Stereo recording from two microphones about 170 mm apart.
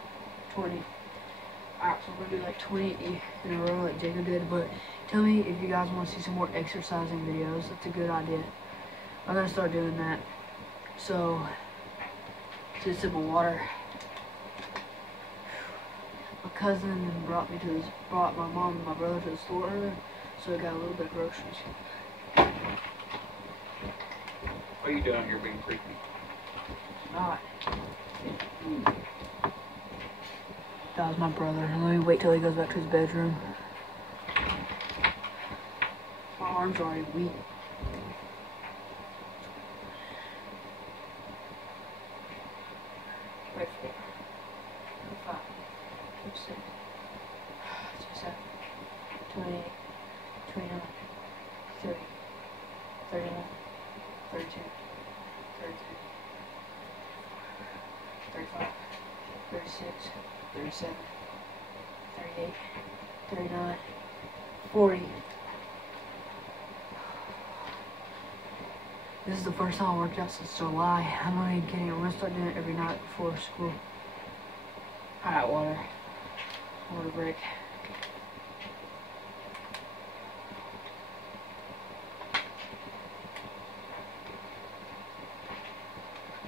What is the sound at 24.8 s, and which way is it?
Speech, 55° right (ahead or behind).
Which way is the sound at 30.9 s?
10° right (ahead or behind).